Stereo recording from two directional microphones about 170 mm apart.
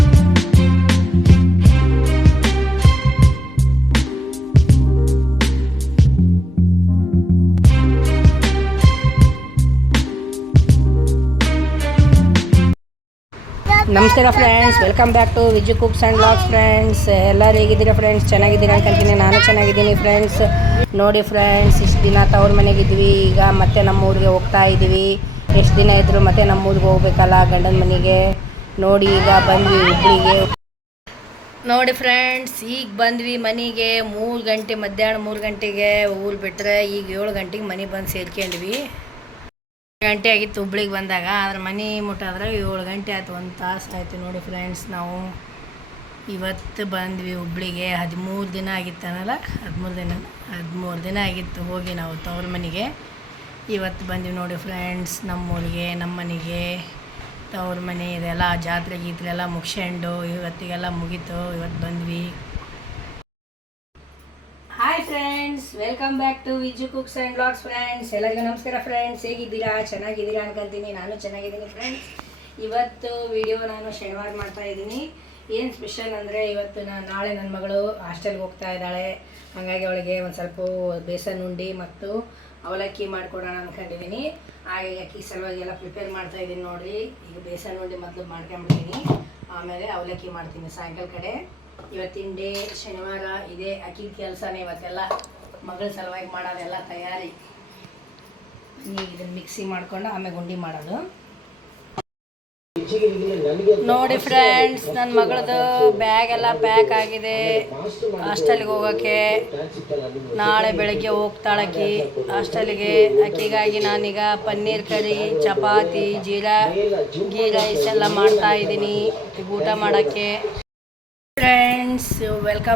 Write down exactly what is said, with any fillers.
ನಮಸ್ಕಾರ friends, welcome back to Viju cooks and vlogs. Friends ಎಲ್ಲರೂ ಹೇಗಿದ್ದೀರಾ ಫ್ರೆಂಡ್ಸ್? ಚೆನ್ನಾಗಿದ್ದೀರಾ ಅನ್ಕೊಂತೀನಿ. ನಾನು ಚೆನ್ನಾಗಿದ್ದೀನಿ ಫ್ರೆಂಡ್ಸ್. ನೋಡಿ ಫ್ರೆಂಡ್ಸ್, ಇಷ್ಟು ದಿನ ತವ್ರ ಮನೆಗಿದ್ವಿ, ಈಗ ಮತ್ತೆ ನಮ್ಮ ಊರಿಗೆ ಹೋಗ್ತಾ ಇದ್ದೀವಿ. ಎಷ್ಟು ದಿನ ಇದ್ದರೂ ಮತ್ತೆ ನಮ್ಮ ಊರಿಗೆ ಹೋಗ್ಬೇಕಲ್ಲ ಗಂಡನ ಮನೆಗೆ. ನೋಡಿ ಈಗ ಬಂದ್ವಿ ಹುಬ್ಳಿಗೆ. ನೋಡಿ ಫ್ರೆಂಡ್ಸ್, ಈಗ ಬಂದ್ವಿ ಮನೆಗೆ. ಮೂರು ಗಂಟೆ ಮಧ್ಯಾಹ್ನ ಮೂರು ಗಂಟೆಗೆ ಊರು ಬಿಟ್ಟರೆ ಈಗ ಏಳು ಗಂಟೆಗೆ ಮನೆ ಬಂದು ಸೇರ್ಕೊಂಡ್ವಿ. ಗಂಟೆ ಆಗಿತ್ತು ಹುಬ್ಳಿಗೆ ಬಂದಾಗ, ಅದ್ರ ಮನೆ ಮುಟ್ಟಾದ್ರೆ ಏಳು ಗಂಟೆ ಆಯ್ತು, ಒಂದು ತಾಸು ಆಯಿತು. ನೋಡಿ ಫ್ರೆಂಡ್ಸ್, ನಾವು ಇವತ್ತು ಬಂದ್ವಿ ಹುಬ್ಳಿಗೆ. ಹದಿಮೂರು ದಿನ ಆಗಿತ್ತನಲ್ಲ, ಹದಿಮೂರು ದಿನ ಹದಿಮೂರು ದಿನ ಆಗಿತ್ತು ಹೋಗಿ ನಾವು ತವ್ರ ಮನೆಗೆ. ಇವತ್ತು ಬಂದ್ವಿ ನೋಡಿ ಫ್ರೆಂಡ್ಸ್ ನಮ್ಮೂರಿಗೆ, ನಮ್ಮ ಮನೆಗೆ. ತವ್ರ ಮನೆ ಇದೆಲ್ಲ ಜಾತ್ರೆ ಗೀತ್ರೆಲ್ಲ ಮುಗಿಸ್ಕೊಂಡು ಇವತ್ತಿಗೆಲ್ಲ ಮುಗೀತು. ಇವತ್ತು ಬಂದ್ವಿ. Hi friends, welcome back to Viju cooks and vlogs. Friends ಎಲ್ಲರಿಗೂ ನಮಸ್ಕಾರ ಫ್ರೆಂಡ್ಸ್. ಹೇಗಿದ್ದೀರಾ? ಚೆನ್ನಾಗಿದ್ದೀರಾ ಅನ್ಕೊಂತೀನಿ. ನಾನು ಚೆನ್ನಾಗಿದ್ದೀನಿ ಫ್ರೆಂಡ್ಸ್. ಇವತ್ತು ವಿಡಿಯೋ ನಾನು ಶನಿವಾರ ಮಾಡ್ತಾ ಇದ್ದೀನಿ. ಏನು ಸ್ಪೆಷಲ್ ಅಂದರೆ, ಇವತ್ತು ನಾನು ನಾಳೆ ನನ್ನ ಮಗಳು ಹಾಸ್ಟೆಲ್ಗೆ ಹೋಗ್ತಾ ಇದ್ದಾಳೆ. ಹಾಗಾಗಿ ಅವಳಿಗೆ ಒಂದು ಸ್ವಲ್ಪ ಬೇಸನ್ ಉಂಡಿ ಮತ್ತು ಅವಲಕ್ಕಿ ಮಾಡಿಕೊಡೋಣ ಅಂದ್ಕೊಂಡಿದ್ದೀನಿ. ಹಾಗಾಗಿ ಅಕ್ಕಿ ಸಲುವಾಗಿ ಎಲ್ಲ ಪ್ರಿಪೇರ್ ಮಾಡ್ತಾ ಇದ್ದೀನಿ. ನೋಡಿ, ಈಗ ಬೇಸನ್ ಉಂಡಿ ಮೊದಲು ಮಾಡ್ಕೊಂಬಿಡ್ತೀನಿ, ಆಮೇಲೆ ಅವಲಕ್ಕಿ ಮಾಡ್ತೀನಿ ಸಾಯಂಕಾಲ ಕಡೆ. ಇವತ್ತಿನ ಡೇ ಶನಿವಾರ ಇದೆ, ಅಕ್ಕಿ ಕೆಲಸನೇ ಇವತ್ತೆಲ್ಲ. ಮಗಳ ಸಲುವಾಗಿ ಮಾಡೋದೆಲ್ಲ ತಯಾರಿ. ಈಗ ಇದನ್ನು ಮಿಕ್ಸಿ ಮಾಡ್ಕೊಂಡು ಆಮೇಲೆ ಗುಂಡಿ ಮಾಡೋದು. ನೋಡಿ ಫ್ರೆಂಡ್ಸ್, ನನ್ನ ಮಗಳದು ಬ್ಯಾಗ್ ಎಲ್ಲ ಪ್ಯಾಕ್ ಆಗಿದೆ ಹಾಸ್ಟೆಲ್ಗೆ ಹೋಗೋಕ್ಕೆ. ನಾಳೆ ಬೆಳಗ್ಗೆ ಹೋಗ್ತಾಳಕ್ಕಿ ಹಾಸ್ಟೆಲ್ಗೆ. ಅಕ್ಕಿಗಾಗಿ ನಾನೀಗ ಪನ್ನೀರ್ ಕರಿ, ಚಪಾತಿ, ಜೀರಾ ಗೀ ರೈಸ್ ಎಲ್ಲ ಮಾಡ್ತಾ ಇದ್ದೀನಿ ಊಟ ಮಾಡೋಕ್ಕೆ. Friends welcome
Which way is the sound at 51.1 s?
Centre (ahead or behind).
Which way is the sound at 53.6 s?
Centre (ahead or behind).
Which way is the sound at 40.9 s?
5° right (ahead or behind).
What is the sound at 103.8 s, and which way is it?
Speech, centre (ahead or behind).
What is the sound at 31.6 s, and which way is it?
Speech, 5° right (ahead or behind).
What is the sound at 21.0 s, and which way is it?
Speech, 15° right (ahead or behind).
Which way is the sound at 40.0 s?
Centre (ahead or behind).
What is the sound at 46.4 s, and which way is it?
Speech, centre (ahead or behind).